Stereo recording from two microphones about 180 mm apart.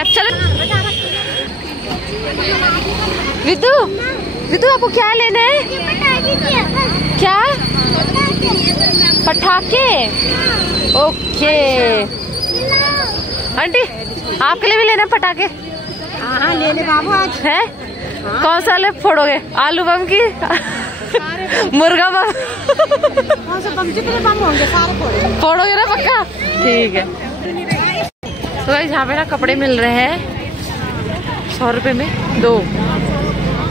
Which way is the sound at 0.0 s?
5° left (ahead or behind).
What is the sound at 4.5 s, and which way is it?
Speech, 20° left (ahead or behind).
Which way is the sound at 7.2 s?
5° left (ahead or behind).